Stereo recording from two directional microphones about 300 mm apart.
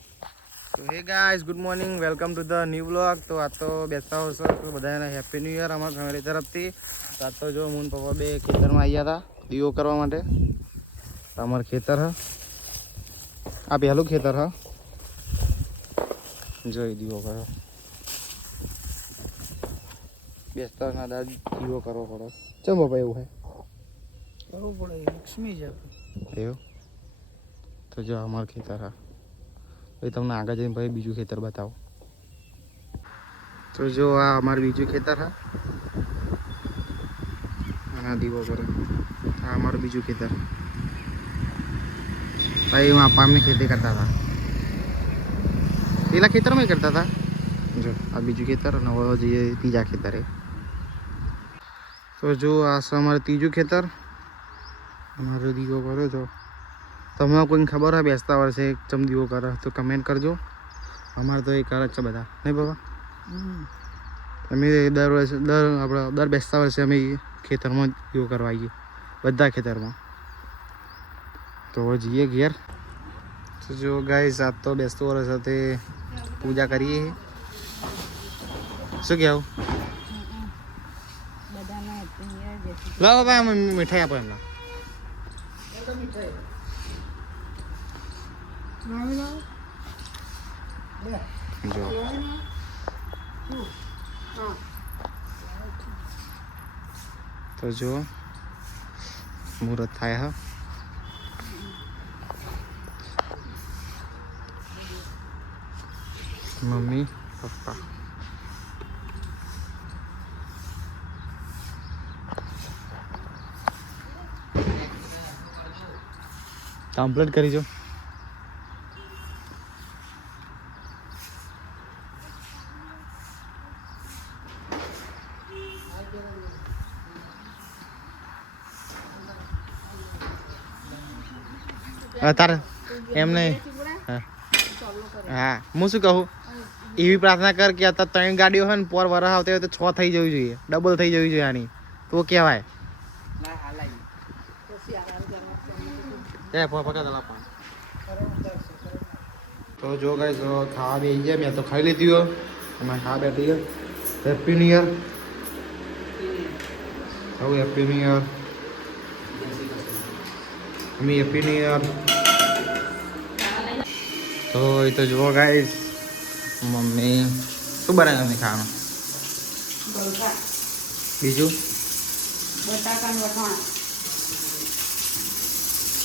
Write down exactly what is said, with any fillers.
તો હે guys, good morning, welcome to the new blog. તો આ તો બેસતા હશો તો બધાને હેપી ન્યૂ યર અમારા ફેમિલી તરફથી. તો આ તો જો મૂન પપ્પા બે ખેતરમાં આવ્યા હતા દીવો કરવા માટે. અમારું ખેતર હ આ પહેલું ખેતર હ જોઈ દીવો કરો બેસતા ના દાદ દીવો કરવો પડે. ચમ પપ્પા એવું હે કરવું પડે, લક્ષ્મી છે એવું. તો જો અમારું ખેતર હા ભાઈ, તમને આગળ જઈને ભાઈ બીજું ખેતર બતાવો. તો જો આ અમારું બીજું ખેતર હા અને દીવો કરો. આ અમારું બીજું ખેતર ભાઈ, હું આપા અમને ખેતી કરતા હતા પેલા ખેતરમાં કરતા હતા. જો આ બીજું ખેતર અને હવે જઈએ ત્રીજા ખેતરે. તો જો આ છે અમારું ત્રીજું ખેતર. અમારો દીવો કરો છો. તમને કોઈને ખબર હોય બેસતા વર્ષે ચમ દીવો કરે તો કમેન્ટ કરજો. અમારે તો એ કરે જ છે બધા, નહીં બાબા? અમે દર વર્ષે દર આપણે દર બેસતા વર્ષે અમે ખેતરમાં દીવો કરવા આવીએ, બધા ખેતરમાં. તો જઈએ ઘેર. તો જો ગાઈસ, આજ તો બેસતું વર્ષ સાથે પૂજા કરીએ. શું કહેવું? લાવો ભાઈ, અમે મીઠાઈ આપો એમના. જો તો જો મુહૂર્ત થાય હા. મમ્મી પપ્પા કમ્પ્લીટ કરી જો. તારે એમ નહીં. હા, હું શું કહું, એવી પ્રાર્થના કર કે અત્યારે ત્રણ ગાડીઓ હોય ને પર વરસ આવતી હોય તો છ થઈ જવી જોઈએ, ડબલ થઈ જવી જોઈએ આની, તો કહેવાય. તો જો ગાઈસ, ખાવા બેસી જાય. મેં તો ખાઈ લીધી હોય, અમે ખાવા બેઠી ગયો. હેપી ન્યુ યર સૌ, હેપી ન્યુ યર. અમે હેપી ન્યુ યર. તો એ તો જુઓ ગાઈસ, મમ્મી શું બનાવ્યું અમે ખાવાનું? બીજું બટાકા વટાણા.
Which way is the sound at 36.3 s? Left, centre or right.
Right.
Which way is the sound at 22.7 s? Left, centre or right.
Centre.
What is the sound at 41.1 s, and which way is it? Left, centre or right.
Vehicle, left.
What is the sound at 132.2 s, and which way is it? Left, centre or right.
Speech, centre.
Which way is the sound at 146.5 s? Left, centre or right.
Centre.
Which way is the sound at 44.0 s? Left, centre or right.
Left.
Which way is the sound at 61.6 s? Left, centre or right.
Right.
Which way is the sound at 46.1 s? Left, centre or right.
Centre.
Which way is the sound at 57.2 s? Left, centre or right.
Centre.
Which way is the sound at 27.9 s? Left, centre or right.
Centre.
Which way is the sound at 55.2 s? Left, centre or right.
Right.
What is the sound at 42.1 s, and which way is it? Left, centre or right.
Vehicle, right.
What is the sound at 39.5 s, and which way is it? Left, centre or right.
A man's voice, centre.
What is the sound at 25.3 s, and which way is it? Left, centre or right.
Speech, centre.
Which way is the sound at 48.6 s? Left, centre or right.
Centre.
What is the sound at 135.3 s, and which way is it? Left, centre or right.
Speech, centre.